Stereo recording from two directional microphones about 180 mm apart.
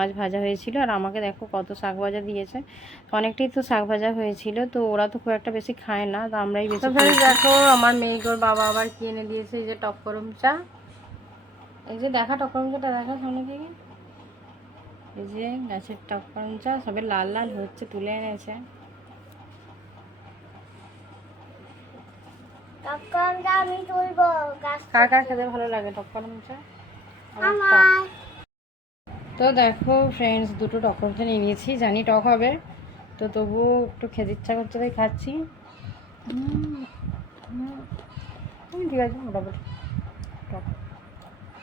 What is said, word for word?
মাছ ভাজা হয়েছিল। আর আমাকে দেখো কত শাক ভাজা দিয়েছে, অনেকটাই তো শাক ভাজা হয়েছিল, তো ওরা তো খুব একটা বেশি খায় না, তো আমরাই বেশি। দেখো আমার মেয়েগোর বাবা আবার কি এনে দিয়েছে, এই যে টকরম চা, এই যে দেখা টকরম চাটা দেখা সামনে থেকে, এই যে গাছের টকরম চা সবে লাল লাল হচ্ছে, তুলে এনেছে। টকরম চা আমি তুলবো, কার কার খেতে ভালো লাগে টকরম চা? তো দেখো ফ্রেন্ডস, দুটো টকরম চা নিয়ে নিয়েছি, জানি টক হবে, তো তবুও একটু খেতে ইচ্ছা করছে তাই খাচ্ছি। ঠিক আছে, মোটামুটি টক।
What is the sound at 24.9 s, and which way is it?
A woman's voice, 15° right (ahead or behind).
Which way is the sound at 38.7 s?
15° left (ahead or behind).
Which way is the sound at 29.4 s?
60° left (ahead or behind).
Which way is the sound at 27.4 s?
10° left (ahead or behind).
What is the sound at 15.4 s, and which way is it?
A woman's voice, 50° right (ahead or behind).